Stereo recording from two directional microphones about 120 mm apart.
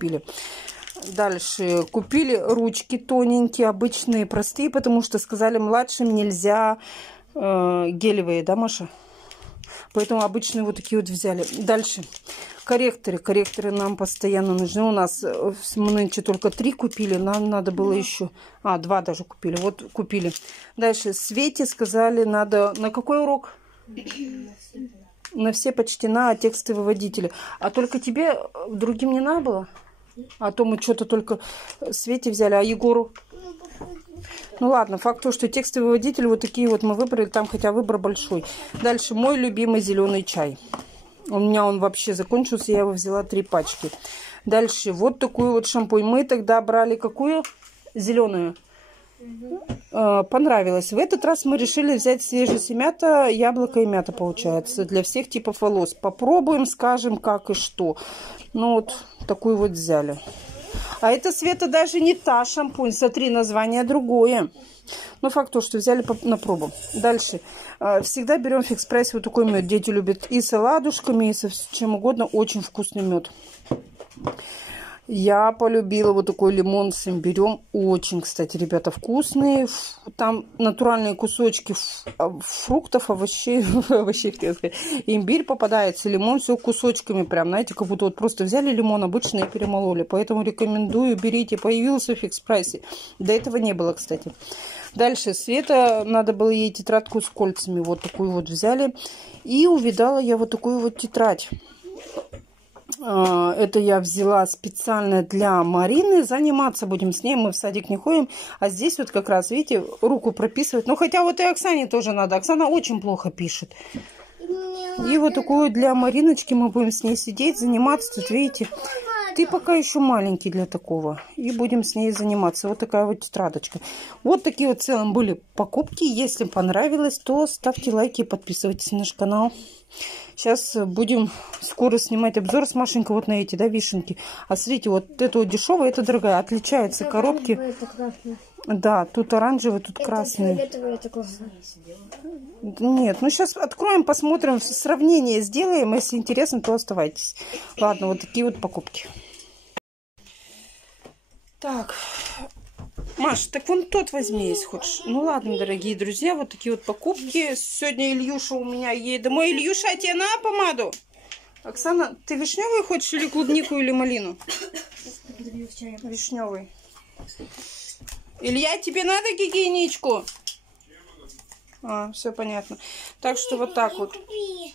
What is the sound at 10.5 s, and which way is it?
Speech, 45° right (ahead or behind).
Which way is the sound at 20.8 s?
35° right (ahead or behind).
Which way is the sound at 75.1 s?
25° right (ahead or behind).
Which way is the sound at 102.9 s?
30° right (ahead or behind).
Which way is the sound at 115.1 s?
30° right (ahead or behind).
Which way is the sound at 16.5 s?
40° right (ahead or behind).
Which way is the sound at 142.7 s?
25° right (ahead or behind).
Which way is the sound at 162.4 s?
25° left (ahead or behind).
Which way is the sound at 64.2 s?
40° right (ahead or behind).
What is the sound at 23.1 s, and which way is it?
Speech, 50° right (ahead or behind).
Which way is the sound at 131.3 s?
20° right (ahead or behind).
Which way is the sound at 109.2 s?
35° right (ahead or behind).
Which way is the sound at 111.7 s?
25° left (ahead or behind).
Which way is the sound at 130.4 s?
35° right (ahead or behind).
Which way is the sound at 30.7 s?
55° right (ahead or behind).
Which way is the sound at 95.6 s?
25° right (ahead or behind).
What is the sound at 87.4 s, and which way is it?
Speech, 25° right (ahead or behind).